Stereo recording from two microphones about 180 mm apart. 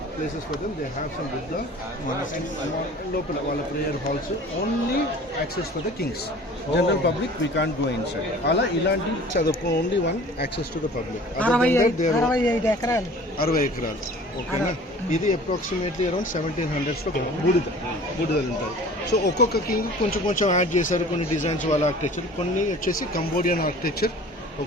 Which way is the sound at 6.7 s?
70° left (ahead or behind).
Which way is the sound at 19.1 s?
70° left (ahead or behind).